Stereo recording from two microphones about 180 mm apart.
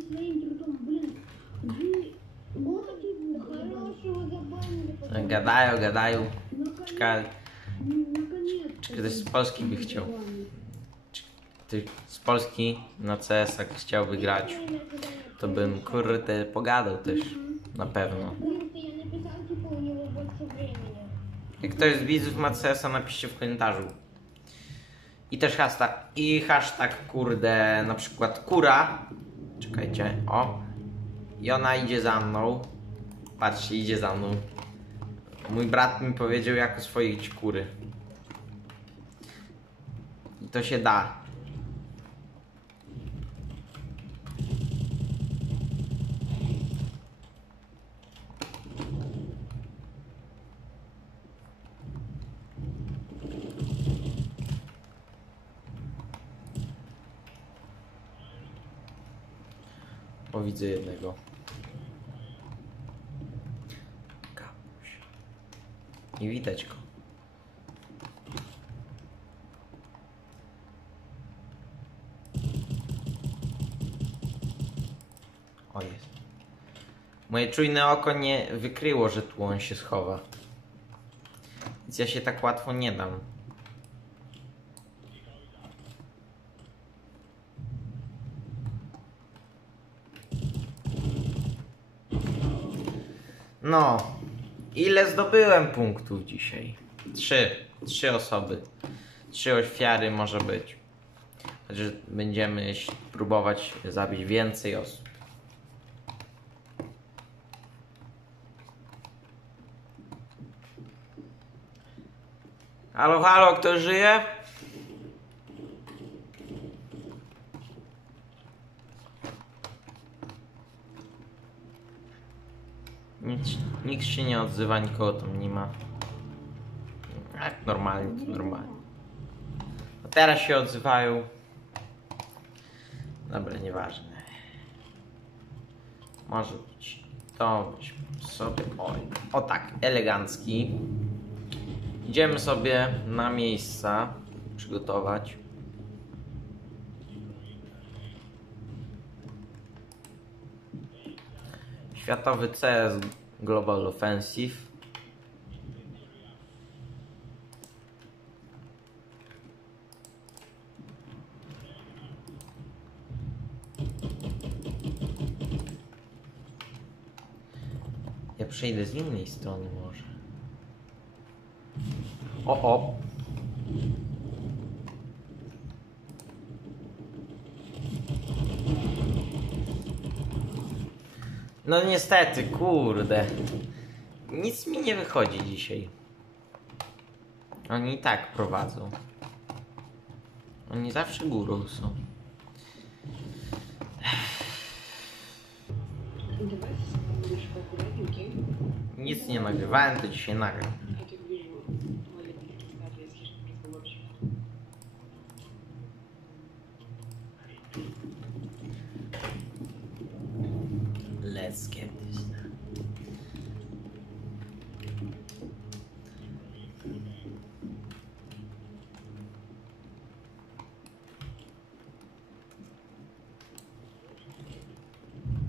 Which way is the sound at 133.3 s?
Centre (ahead or behind).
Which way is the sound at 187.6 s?
5° left (ahead or behind).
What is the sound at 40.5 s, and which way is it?
Speech, 5° left (ahead or behind).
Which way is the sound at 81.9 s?
Centre (ahead or behind).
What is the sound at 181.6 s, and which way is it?
Speech, 20° right (ahead or behind).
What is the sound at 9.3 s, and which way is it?
Speech, 5° left (ahead or behind).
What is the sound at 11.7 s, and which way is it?
Speech, 5° left (ahead or behind).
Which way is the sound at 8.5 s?
5° left (ahead or behind).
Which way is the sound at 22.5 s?
Centre (ahead or behind).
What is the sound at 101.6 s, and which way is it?
Speech, 5° left (ahead or behind).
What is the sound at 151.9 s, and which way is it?
Speech, 10° right (ahead or behind).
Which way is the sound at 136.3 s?
5° left (ahead or behind).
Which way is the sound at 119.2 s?
55° right (ahead or behind).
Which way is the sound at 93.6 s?
5° right (ahead or behind).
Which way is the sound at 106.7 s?
50° right (ahead or behind).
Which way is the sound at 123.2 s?
5° left (ahead or behind).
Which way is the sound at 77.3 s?
Centre (ahead or behind).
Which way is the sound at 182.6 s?
5° left (ahead or behind).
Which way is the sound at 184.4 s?
Centre (ahead or behind).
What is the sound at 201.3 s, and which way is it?
Bird, 35° right (ahead or behind).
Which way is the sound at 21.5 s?
Centre (ahead or behind).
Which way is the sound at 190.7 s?
Centre (ahead or behind).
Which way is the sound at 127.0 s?
5° left (ahead or behind).